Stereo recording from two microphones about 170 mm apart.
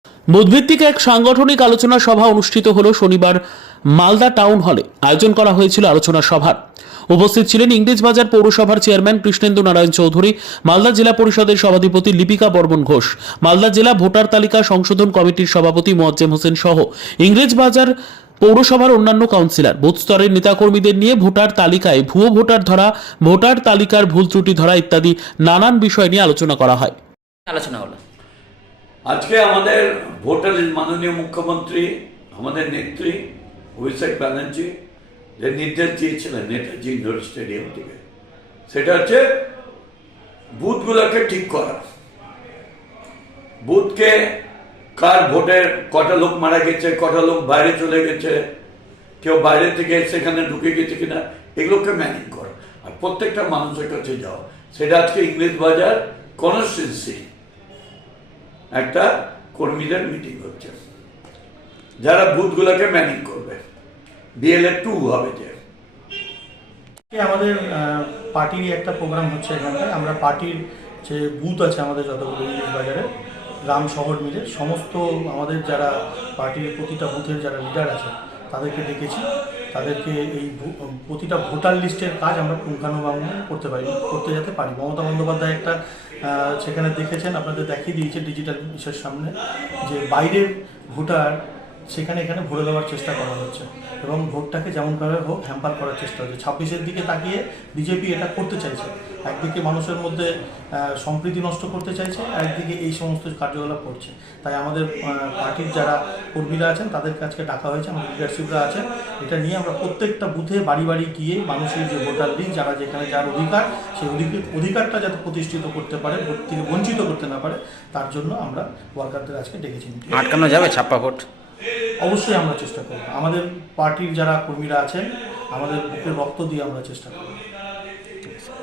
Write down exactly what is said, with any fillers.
বুধভিত্তিক এক সাংগঠনিক আলোচনা সভা অনুষ্ঠিত হল শনিবার মালদা টাউন হলে। আয়োজন করা হয়েছিল আলোচনা সভার। উপস্থিত ছিলেন ইংরেজবাজার পৌরসভার চেয়ারম্যান কৃষ্ণেন্দু নারায়ণ চৌধুরী, মালদা জেলা পরিষদের সভাধিপতি লিপিকা বর্মন ঘোষ, মালদা জেলা ভোটার তালিকা সংশোধন কমিটির সভাপতি মোয়াজ্জেম হোসেন সহ ইংরেজবাজার পৌরসভার অন্যান্য কাউন্সিলর। বুথ স্তরের নেতাকর্মীদের নিয়ে ভোটার তালিকায় ভুয়ো ভোটার ধরা, ভোটার তালিকার ভুল ত্রুটি ধরা ইত্যাদি নানান বিষয় নিয়ে আলোচনা করা হয়। আলোচনা হলো আজকে আমাদের ভোটার মাননীয় মুখ্যমন্ত্রী, আমাদের নেত্রী অভিষেক ব্যানার্জি যে নির্দেশ দিয়েছিলেন নেতাজি ইন্ডোর স্টেডিয়াম থেকে, সেটা হচ্ছে বুথগুলোকে ঠিক করা। বুথকে কার ভোটের কটা লোক মারা গেছে, কটা লোক বাইরে চলে গেছে, কেউ বাইরে থেকে সেখানে ঢুকে গেছে কিনা, এগুলোকে ম্যানেজ করা আর প্রত্যেকটা মানুষের কাছে যাওয়া। সেটা আজকে ইংরেজবাজার কনস্টিটুয়েন্সি একটা কর্মীদের মিটিং হচ্ছে, যারা বুথগুলোকে ম্যানেজ করবে। বিএলএ টু হবে যে আমাদের পার্টির একটা প্রোগ্রাম হচ্ছে এখানে। আমরা পার্টির যে বুথ আছে আমাদের যতগুলো ইংরেজবাজারে গ্রাম শহর মিলে সমস্ত আমাদের যারা পার্টির প্রতিটা বুথের যারা লিডার আছে তাদেরকে ডেকেছি। তাদেরকে এই প্রতিটা ভোটার লিস্টের কাজ আমরা পুঙ্খানুপুঙ্খ করতে পারি করতে যেতে পারি। মমতা বন্দ্যোপাধ্যায় একটা সেখানে দেখেছেন, আপনাদের দেখিয়ে দিয়েছে ডিজিটাল বিষয়ের সামনে, যে বাইরের ভোটার সেখানে এখানে ভরে দেওয়ার চেষ্টা করা হচ্ছে এবং ভোটটাকে যেমনভাবে হোক হ্যাম্পার করার চেষ্টা হচ্ছে। ছাব্বিশের দিকে তাকিয়ে বিজেপি এটা করতে চাইছে, একদিকে মানুষের মধ্যে সম্প্রীতি নষ্ট করতে চাইছে, একদিকে এই সমস্ত কার্যকলাপ করছে। তাই আমাদের পার্টির যারা কর্মীরা আছেন তাদের কাছে ডাকা হয়েছে, আমাদের লিডারশিপরা আছেন, এটা নিয়ে আমরা প্রত্যেকটা বুথে বাড়ি বাড়ি গিয়ে মানুষের যে ভোটার লিস্ট, যারা যেখানে যার অধিকার, সেই অধিকারটা যাতে প্রতিষ্ঠিত করতে পারে, ভোট থেকে বঞ্চিত করতে না পারে, তার জন্য আমরা ওয়ার্কারদের আজকে ডেকেছি। আটকানো যাবে ছাপ্পা ভোট? অবশ্যই আমরা চেষ্টা করব। আমাদের পার্টির যারা কর্মীরা আছেন আমাদের বুকের রক্ত দিয়ে আমরা চেষ্টা করব।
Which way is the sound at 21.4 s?
35° right (ahead or behind).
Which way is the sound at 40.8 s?
30° left (ahead or behind).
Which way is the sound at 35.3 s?
5° left (ahead or behind).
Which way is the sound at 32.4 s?
5° left (ahead or behind).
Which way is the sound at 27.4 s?
Centre (ahead or behind).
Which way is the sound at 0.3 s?
30° right (ahead or behind).